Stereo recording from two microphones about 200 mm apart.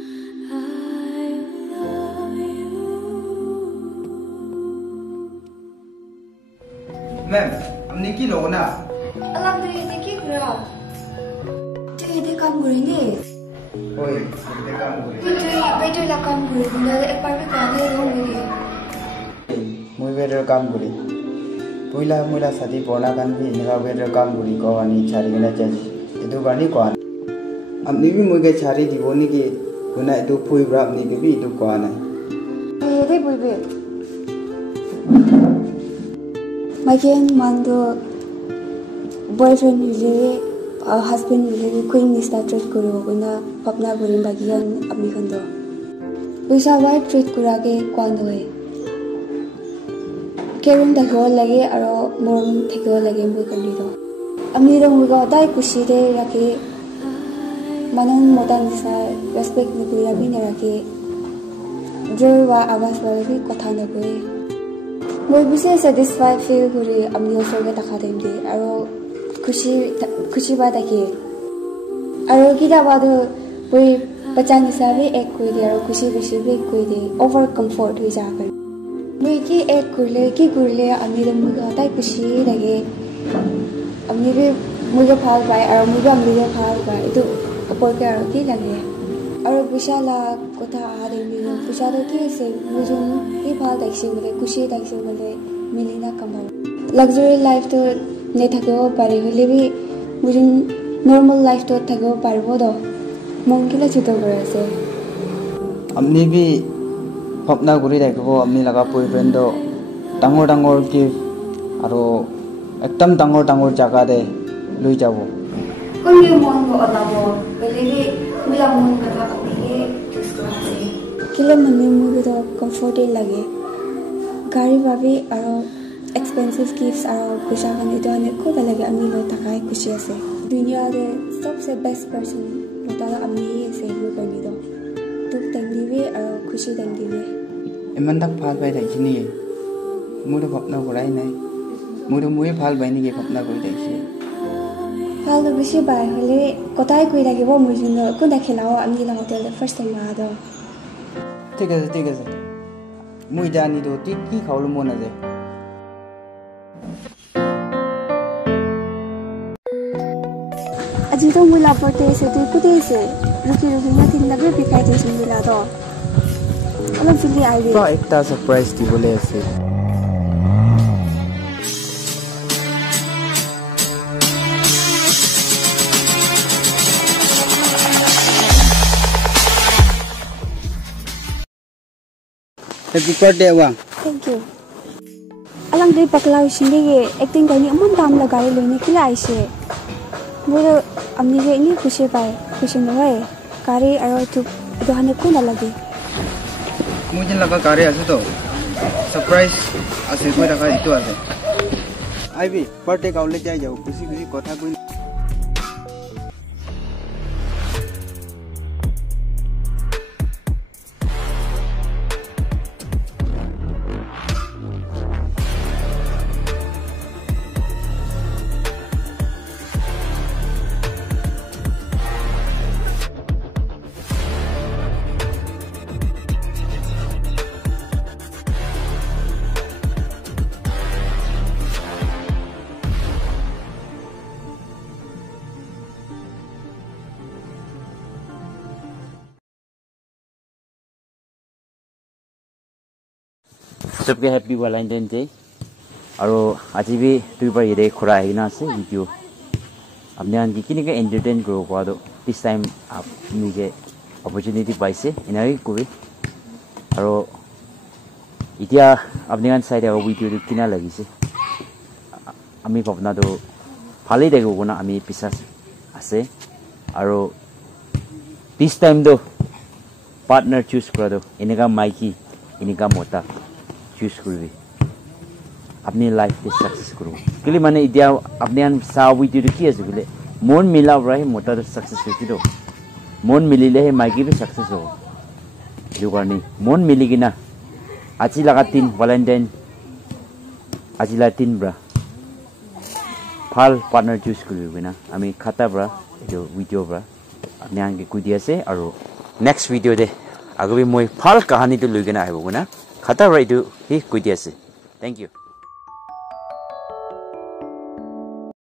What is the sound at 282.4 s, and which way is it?
Speech, 45° left (ahead or behind).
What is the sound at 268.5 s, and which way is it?
Speech, 10° left (ahead or behind).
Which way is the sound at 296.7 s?
5° left (ahead or behind).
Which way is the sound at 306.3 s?
Centre (ahead or behind).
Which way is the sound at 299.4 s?
5° right (ahead or behind).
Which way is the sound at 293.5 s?
10° left (ahead or behind).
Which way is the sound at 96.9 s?
25° right (ahead or behind).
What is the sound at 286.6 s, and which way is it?
Speech, 10° left (ahead or behind).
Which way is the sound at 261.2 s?
40° left (ahead or behind).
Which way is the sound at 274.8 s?
40° left (ahead or behind).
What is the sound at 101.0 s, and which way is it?
A woman's voice, 25° right (ahead or behind).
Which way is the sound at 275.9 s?
10° left (ahead or behind).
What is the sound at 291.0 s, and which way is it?
Speech, 10° left (ahead or behind).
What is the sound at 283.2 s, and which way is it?
Speech, 10° left (ahead or behind).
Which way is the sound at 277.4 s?
10° left (ahead or behind).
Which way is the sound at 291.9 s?
45° left (ahead or behind).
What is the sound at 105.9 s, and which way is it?
A man's voice, 25° left (ahead or behind).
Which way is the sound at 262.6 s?
10° left (ahead or behind).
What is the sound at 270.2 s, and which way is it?
Speech, 5° left (ahead or behind).